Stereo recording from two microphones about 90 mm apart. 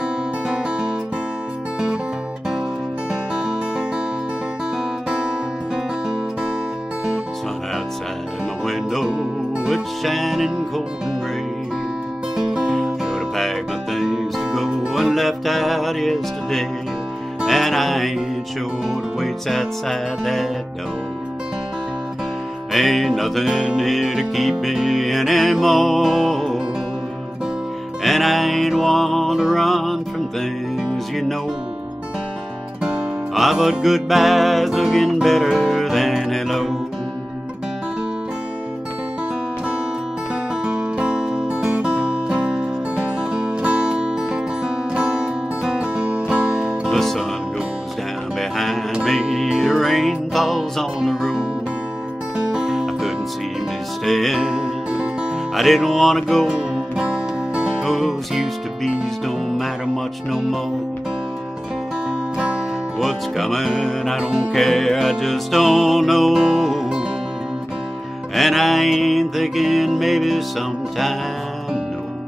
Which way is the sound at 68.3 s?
Centre (ahead or behind).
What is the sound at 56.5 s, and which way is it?
Music, 10° right (ahead or behind).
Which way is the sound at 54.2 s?
5° right (ahead or behind).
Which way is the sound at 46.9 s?
5° left (ahead or behind).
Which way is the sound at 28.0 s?
Centre (ahead or behind).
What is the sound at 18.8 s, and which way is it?
Music, centre (ahead or behind).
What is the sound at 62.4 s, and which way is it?
Music, 5° right (ahead or behind).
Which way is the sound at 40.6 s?
10° right (ahead or behind).